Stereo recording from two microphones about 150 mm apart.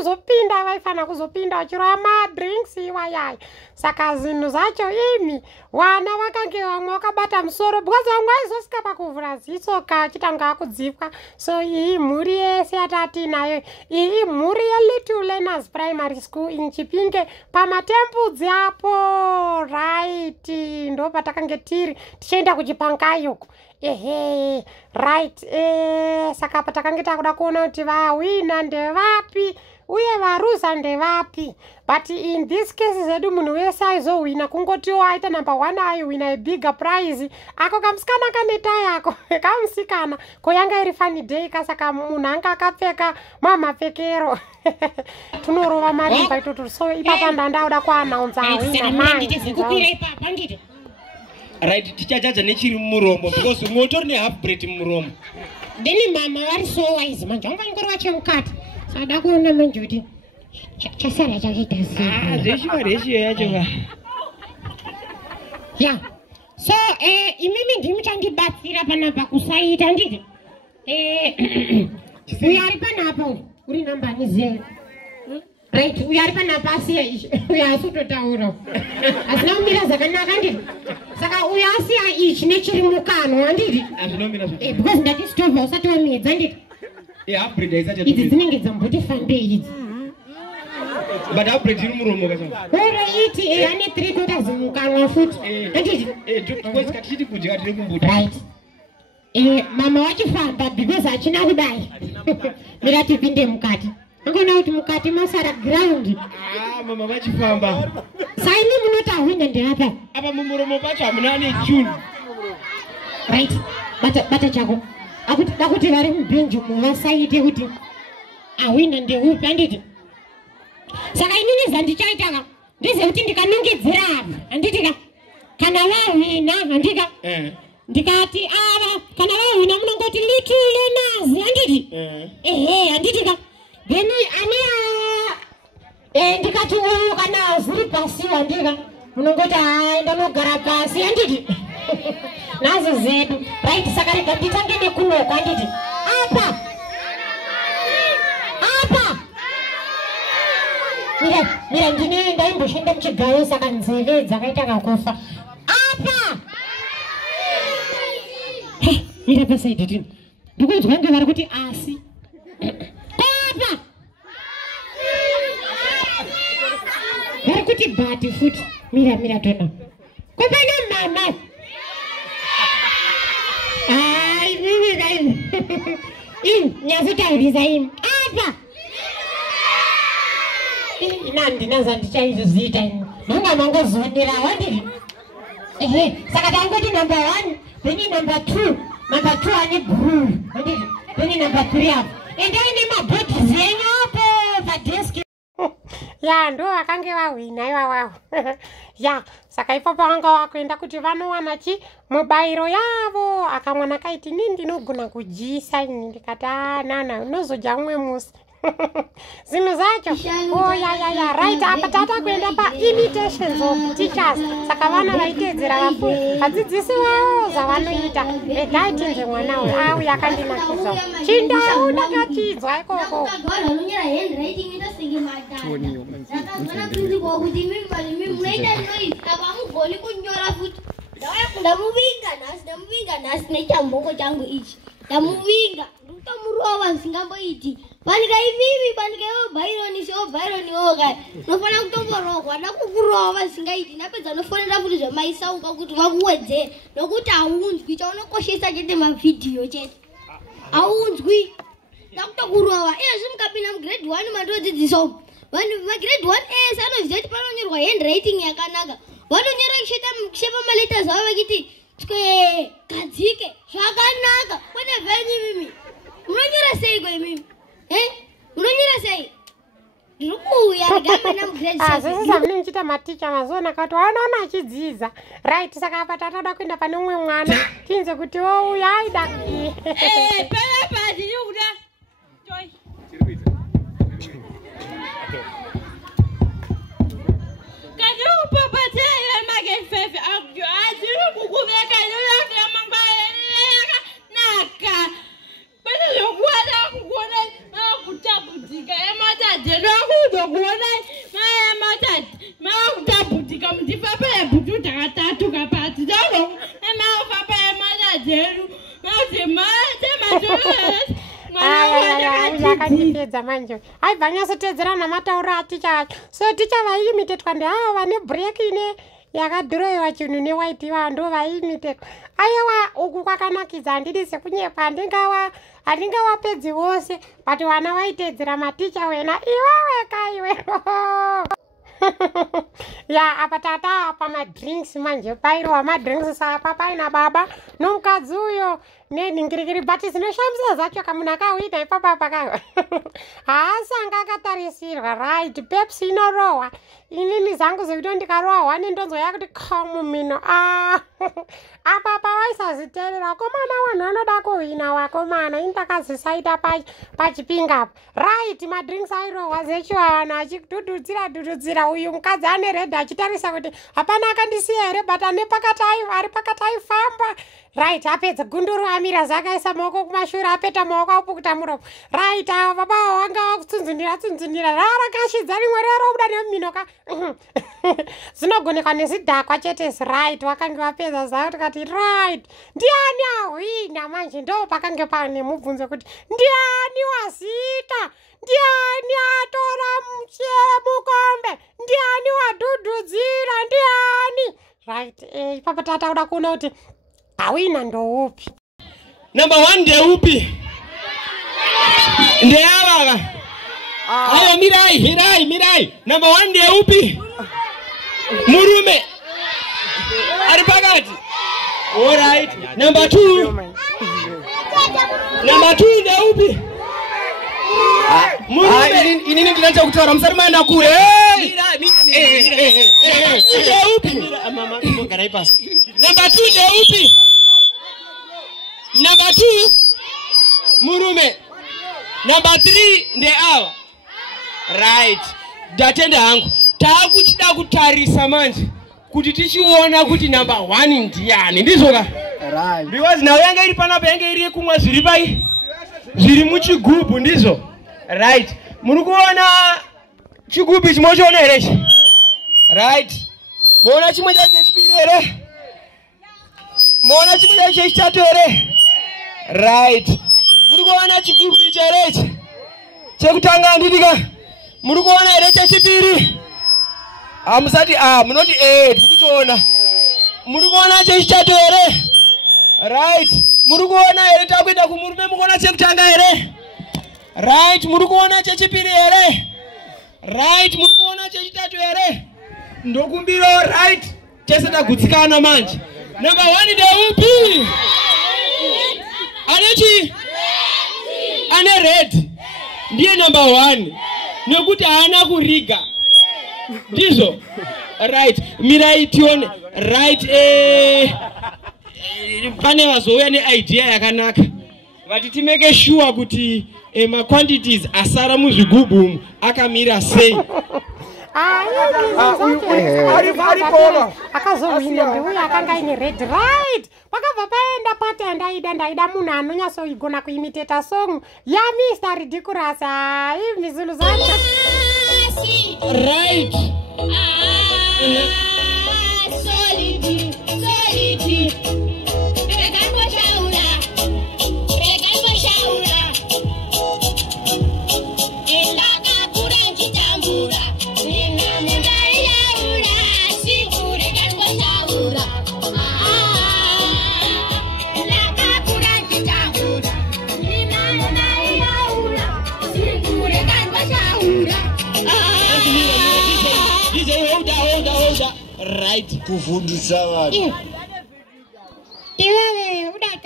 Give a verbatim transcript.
kuzopinda vaifana kuzopinda vachirwa madrinks iwayai. Saka zvinhu zvacho imi wana vakange vamwe vakabata musoro because vamwe vaizosvika pakuvhura ziso kachitanga kudzipwa. So iyi mhuri yese yatati nayo iyi mhuri yeLittle Learners Primary School in Chipinge pamatembudzi apo right ndo patakange tiri tichienda kuChipangai uko. Ehe right eh saka patakange takuda kuona kuti vawina ndevapi uye varuza ndevapi. But in this case zedu munhu wese aizowina kungotiwo aita number one aiwina a bigger prize. Ako kamusikana kaneta yako kamusikana koyanga iri funny day kasaka munhu anga akapfeka mamapfekero tunorova marimba itoto. So ipapa ndandauda kuannounce awina manje right tichajaja nechiri murombo because motor ne half breed murombo. Then mama vari so wise manje ungangori wachemukati sada kuona manjudi chasara chakaita sei ah zeshiwa reshiyo yacho ka yeah. So eh imimi ndimuchandibatsira panapa kusaita nditi eh uyari panapa uri namba ni zero right uyari panapa asiya icho uyasutotaura asinomira zakanaka nditi saka uyasiya ichi nechiri mukano nditi azvinomira eh because ndati stove usati wamedza nditi yeah upgrade isati idzi dzinenge dzamboti fambe idzi but upgrade iri muromo kasanga ora iti eh ane three quarters mukanwa futi nditi eh because katiti kudya tiri kumbuta right eh mama wachifamba because achina kudai mira tipinde mukati angona kuti mukati masara ground ah mama wachifamba saini munota hwinde ndinapa apa mumuromo pacho amuna ane tune right bata bata chako akuti dakuti vari mubenji muvasaite kuti awina ndeupi anditi saka inini zandichaitaka ndize kuti ndikanongedzera apa handitika kana vahwina handika ndikati ava kana vahwina munongoti Little Learners handiti ehe handitika then ane eh ndikati uyu kana ziri pasi handika munongoti hai ndanogara pasi handiti nazo zedu right saka rega nditange nekunoka handiti apa apa mira mira ndine ndaimboshanda muchigayo saka nzeve dzakaita kakufa apa he mira pasaidi tini ndikunzwa nge vari kuti asi apa vari kuti bati futi mira mira tona kupana mama ai mimi kai in nyazitaurisa im apa nandi nazandichaizozita ino nonga mangozonera wandiri ehe saka tangoti number one then number two number two ane blue wandiri then number three apo endaine mabhodhisi yenyu apo padeski ya ndo vakange vahwina ivavavo ya saka ipapo vanga vakuenda kuti vanowana chi mubayiro yavo. Akamwana kaiti nini ndinogona kujiisa ini ndikati ah nana unozodya umwe musi zvinhu zvacho oh ya ya ya right apa tata kuenda pa imitations of teachers. Saka vana vaiteedzera vafu vadzidzisi vavo zvavanoita regaiti nze mwana uyu au yakandinakidza chindau ndakachidzwa ikoko ndamuvinga nhasi ndamuvinga nhasi nechamboko changu ichi ndamuvinga ndotamurova zvingamboiti bandika ivivi bandika iwo Byron sho Byron oga nofana kutomborogwa ndakukurova zvingaiti ndapedza nofonera futi zvemaisauka kuti vakuwedzere nokuti haunzwi chaunokoshesa chete mavhidhiyo chete haunzwi ndakutokurova izvezvi mukapinda mugrade one mandodzidzisawo vanhu magrade one ese anoziva kuti panonyorwa handwriting yakanaka vanonyora kushepa maleta zvavo vachiti twe gadzike zvakanaka kwete venyu mimi munonyora sei kwe mimi eh munonyora sei ndikuuya regamena mugrade ah sasa sabini nchita maticha mazona kuti wanaona achidzidza right saka apa tatoda kuenda pane umwe mwana tinze kuti wo uya aida eh pera pati yuda joy Papa tell my get faith of you. I do kukuveka naka naka Bana yokuwana kuona na kutabutika ematade nokudo kuona na ematade na kutabutika mdifa pa bututa katatu kapati dawo na papa ematade na temate majo Za manjo. Ai banya sotedzera na mataura ticha. So ticha va limited kwande ah vane break ine yakadhiroiwa chinhu newaiti vanhu vaimite aiwa uku kwakanakidza handidi sekunyepa handingawa handingawapedzi vose but vana vaitedzera maticha wena iwewe kaiwe ya apa tata apa madrinks manje pairwa madrinks sapa paina baba nomukadzi uyo nenhingirikiri but zinoshamisa zvacho kamunhu akauita ipapa paka haasi anga akatarisirwa right pepsi inorohwa inini zangu zekuti ndikarohwa nendonzwa kuti kamumino ah apa pawaisaziteerera komana wanhu anoda kuhina wakomana indakazisaita pachipinga apa right madrinks airohwa zechiwa vanhu achidudhudzira dhudhudzira uyu mukadzi ane redhi achitarisa kuti hapana akandisiya here but ane pakati ari pakati aifamba right apedza gunduru amira zvakaisa maoko kumashure apeta maoko apukuta muromo right ava baba wanga wakutsunzunira tsunzunira rarakashidza rimwe rerobuda nemuminoka zvinogonekwa nezidhakwa chetesi right wakange wapedza zvakuti kati right ndiani ahwina manje ndo pakange pane mubvunzo kuti ndiani wazita ndiani atora mukombe ndiani wadhudhudzira ndiani right eh papa tata uda kuona kuti awina ndo upi number one nde upi nde ava ayo mirai mirai mirai number one nde upi murume ari pakati all right number two number two nde upi murume inini ndinacha kutaura musarimaenda kure mirai mirai nde upi mama ngara ipasi number two nde upi number two murume number three nde ava right datenda hangu taakuchida kutarisa manje kuti tichiona kuti number one ndiani ndizoka right because nawe yanga iri panapa yanga iri yekumwa zviri pai zviri muchigubhu ndizo right muri kuona chigubhu chimochiona here right muona chimwe chacho chechipiri here muona chimwe chacho chechitatu here right muri kuona chigubhu cherechi chekutanga ndidika muri kuona here chechipiri hamusati ah munoti eh tikuchiona muri kuona chechitatu here right muri kuona here takuenda kumurume mukuona chekutanga here right muri kuona chechipiri here right muri kuona chechitatu here ndokumbiro right tese tagutsikana manje number one nde upi anechi ane red ndiye number one nekuti haana kuriga ndizo right mirai tione right eh pane vazouya neidea yakanaka vati timeke sure kuti eh, ma quantities asara muzvigubhu akamira sei akazohina ndiuya akanga ine red right pakabva paenda pati ndaida ndaida munhu anonyatsoigona kuimiteta song yamister ridiculous hai mizulu zvacho right solid solid rekamboshaura rekamboshaura endakakura nchitambura right kuvundisa vanhu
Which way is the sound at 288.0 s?
90° left.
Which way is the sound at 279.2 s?
90° left.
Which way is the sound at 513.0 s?
25° left (ahead or behind).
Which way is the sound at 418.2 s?
80° left.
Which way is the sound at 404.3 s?
40° left (ahead or behind).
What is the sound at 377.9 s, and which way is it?
A woman's voice, 5° right (ahead or behind).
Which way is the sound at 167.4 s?
60° left (ahead or behind).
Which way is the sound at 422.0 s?
65° left (ahead or behind).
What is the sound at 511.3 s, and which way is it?
Speech, 20° right (ahead or behind).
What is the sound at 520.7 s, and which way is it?
Speech, 10° right (ahead or behind).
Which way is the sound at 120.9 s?
50° left (ahead or behind).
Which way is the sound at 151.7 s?
30° left (ahead or behind).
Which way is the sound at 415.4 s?
50° left (ahead or behind).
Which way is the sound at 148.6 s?
40° left (ahead or behind).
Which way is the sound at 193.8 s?
90° left.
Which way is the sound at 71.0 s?
60° left (ahead or behind).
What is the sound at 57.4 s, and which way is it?
A woman's voice, 60° left (ahead or behind).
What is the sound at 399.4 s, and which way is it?
A man's voice, 40° left (ahead or behind).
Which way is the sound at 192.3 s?
50° left (ahead or behind).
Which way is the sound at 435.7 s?
35° left (ahead or behind).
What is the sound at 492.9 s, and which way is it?
A man's voice, 40° left (ahead or behind).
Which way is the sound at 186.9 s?
90° left.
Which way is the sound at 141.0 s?
25° left (ahead or behind).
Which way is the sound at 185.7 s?
50° left (ahead or behind).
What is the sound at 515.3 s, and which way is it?
A woman's voice, 10° right (ahead or behind).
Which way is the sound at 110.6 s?
50° left (ahead or behind).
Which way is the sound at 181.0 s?
15° right (ahead or behind).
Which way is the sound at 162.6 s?
65° left (ahead or behind).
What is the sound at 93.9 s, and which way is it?
Speech, 70° left (ahead or behind).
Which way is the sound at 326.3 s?
5° left (ahead or behind).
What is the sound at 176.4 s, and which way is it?
A child's voice, 60° left (ahead or behind).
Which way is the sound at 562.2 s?
50° left (ahead or behind).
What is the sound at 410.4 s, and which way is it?
A man's voice, 45° left (ahead or behind).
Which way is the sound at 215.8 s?
10° left (ahead or behind).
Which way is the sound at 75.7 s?
75° left (ahead or behind).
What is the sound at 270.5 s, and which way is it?
A child's voice, 60° left (ahead or behind).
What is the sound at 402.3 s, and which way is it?
A woman's voice, 50° left (ahead or behind).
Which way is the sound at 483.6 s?
70° left (ahead or behind).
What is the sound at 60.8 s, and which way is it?
A woman's voice, 60° left (ahead or behind).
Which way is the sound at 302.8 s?
90° left.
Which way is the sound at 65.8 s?
60° left (ahead or behind).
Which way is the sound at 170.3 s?
65° left (ahead or behind).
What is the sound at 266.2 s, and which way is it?
A woman's voice, 65° left (ahead or behind).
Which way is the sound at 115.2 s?
70° left (ahead or behind).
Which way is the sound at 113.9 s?
60° left (ahead or behind).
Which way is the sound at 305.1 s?
90° left.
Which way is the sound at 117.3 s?
70° left (ahead or behind).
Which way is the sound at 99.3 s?
70° left (ahead or behind).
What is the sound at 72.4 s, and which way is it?
Speech, 75° left (ahead or behind).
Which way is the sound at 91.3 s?
70° left (ahead or behind).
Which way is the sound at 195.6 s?
5° right (ahead or behind).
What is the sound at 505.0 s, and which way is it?
A man's voice, 50° left (ahead or behind).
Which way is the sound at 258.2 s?
55° left (ahead or behind).